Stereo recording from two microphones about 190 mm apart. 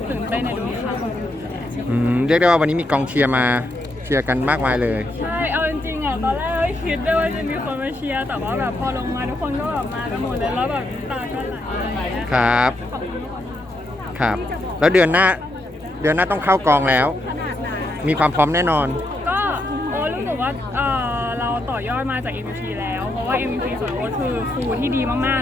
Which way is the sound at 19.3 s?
10° right (ahead or behind).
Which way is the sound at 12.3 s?
5° right (ahead or behind).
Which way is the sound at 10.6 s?
5° right (ahead or behind).